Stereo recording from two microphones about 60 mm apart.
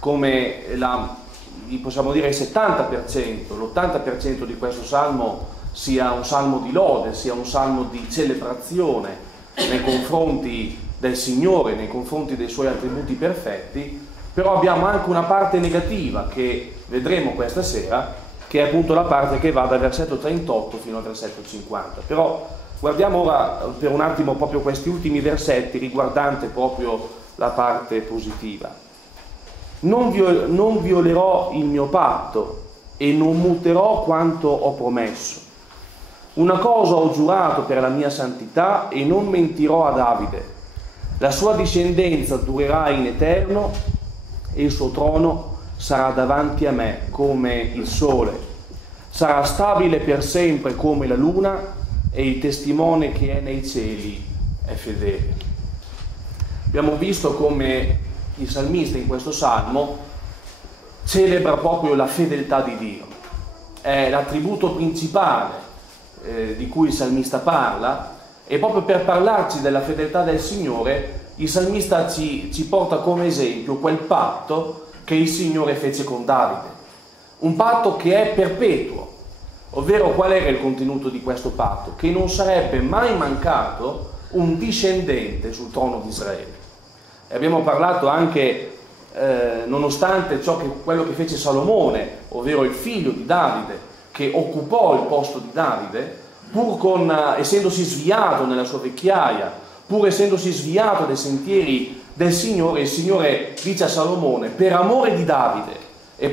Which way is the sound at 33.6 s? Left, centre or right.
Centre.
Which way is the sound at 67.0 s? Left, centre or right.
Centre.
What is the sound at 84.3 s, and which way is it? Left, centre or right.
Speech, right.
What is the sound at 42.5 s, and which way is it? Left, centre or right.
A man's voice, centre.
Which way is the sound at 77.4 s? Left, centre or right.
Centre.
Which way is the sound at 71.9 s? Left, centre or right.
Centre.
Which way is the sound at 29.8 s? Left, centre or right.
Right.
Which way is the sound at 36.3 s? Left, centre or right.
Centre.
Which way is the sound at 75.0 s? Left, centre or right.
Right.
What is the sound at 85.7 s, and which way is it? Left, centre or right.
A man's voice, centre.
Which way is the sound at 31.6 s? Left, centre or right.
Centre.